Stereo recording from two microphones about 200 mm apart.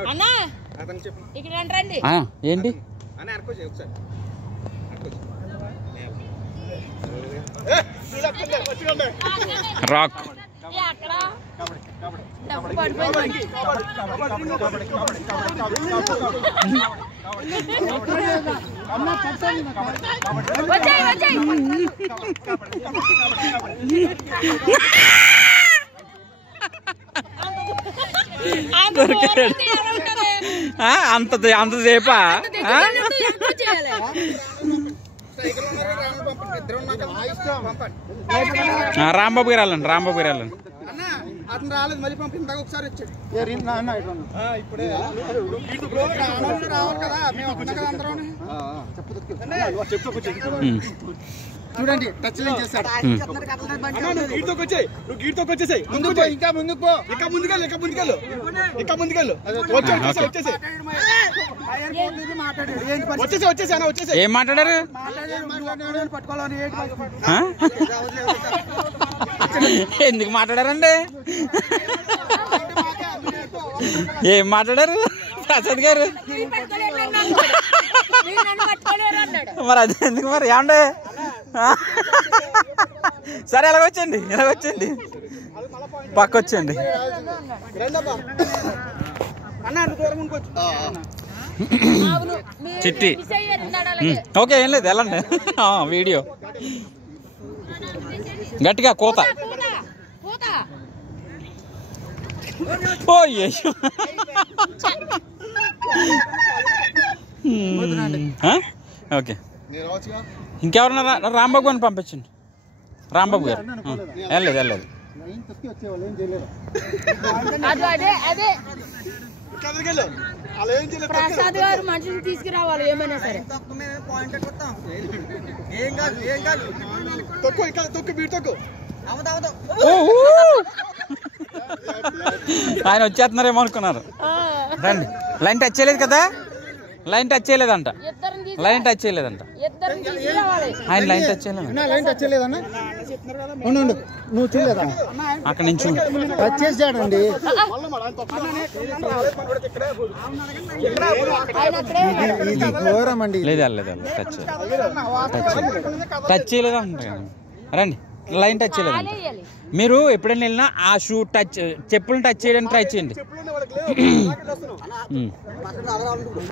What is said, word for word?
ఏంటి రాక్ అంత అంతసేపా రాంబాబు గారు వెళ్ళండి రాంబాబు గారు వెళ్ళండి అతను రాలేదు మళ్ళీ పంపి ఇందాక ఒకసారి వచ్చాడు ఇప్పుడే రావాలి కదా మేము వస్తున్నాం కదా అందరం చూడండి టచ్ లైన్ చేస్తాడు గీటుకు వచ్చాయి నువ్వు గీటుకు వచ్చేసాయి ముందుకు పో ఇంకా ముందుకు పో ఇంకా ముందుకెళ్ళు ఇంకా ముందుకెళ్ళు ఇంకా ముందుకెళ్ళు వచ్చేసి వచ్చేసి వచ్చేసి వచ్చేసి అన్న వచ్చేసి ఏం మాట్లాడారు పట్టుకోవాలని ఎందుకు మాట్లాడారండి ఏం మాట్లాడారు ప్రసాద్ గారు మరి అదే ఎందుకు మరి ఏమండే సరే ఎలాగొచ్చండి ఎలాగొచ్చండి పక్క వచ్చండి చిట్టి ఓకే ఏం లేదు వెళ్ళండి వీడియో గట్టిగా కోత ఓ ఓకే ఇంకెవరన్నా రాంబాబు గారిని పంపించండి రాంబాబు గారు వెళ్ళలేదు వెళ్ళలేదు ప్రసాద్ గారు మనుషులు తీసుకురావాలి ఏమైనా సరే ఆయన వచ్చేస్తున్నారేమో అనుకున్నారు రండి లైన్ టచ్ చేయలేదు కదా లైన్ టచ్ చేయలేదంట లైన్ టచ్ చేయలేదంట ఆయన లైన్ టచ్ చేయలేదు అక్కడ నుంచి టచ్ చేసాడండి లేదు వెళ్ళలేదు టచ్ టచ్ చేయలేదంట రండి లైన్ టచ్ చేయలేదంట మీరు ఎప్పుడైనా వెళ్ళినా ఆ షూ టచ్ చెప్పులను టచ్ చేయడానికి ట్రై చేయండి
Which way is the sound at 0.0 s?
35° right (ahead or behind).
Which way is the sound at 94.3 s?
20° left (ahead or behind).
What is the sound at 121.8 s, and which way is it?
Speech, 45° right (ahead or behind).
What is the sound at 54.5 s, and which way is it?
Speech, 75° left (ahead or behind).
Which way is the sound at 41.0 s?
55° right (ahead or behind).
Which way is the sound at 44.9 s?
15° left (ahead or behind).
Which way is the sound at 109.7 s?
55° left (ahead or behind).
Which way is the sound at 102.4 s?
35° left (ahead or behind).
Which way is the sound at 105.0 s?
20° left (ahead or behind).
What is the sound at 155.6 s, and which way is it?
Speech, 20° right (ahead or behind).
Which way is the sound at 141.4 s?
15° left (ahead or behind).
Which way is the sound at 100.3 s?
50° left (ahead or behind).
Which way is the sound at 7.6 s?
55° left (ahead or behind).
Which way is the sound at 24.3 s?
10° left (ahead or behind).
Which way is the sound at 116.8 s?
70° left (ahead or behind).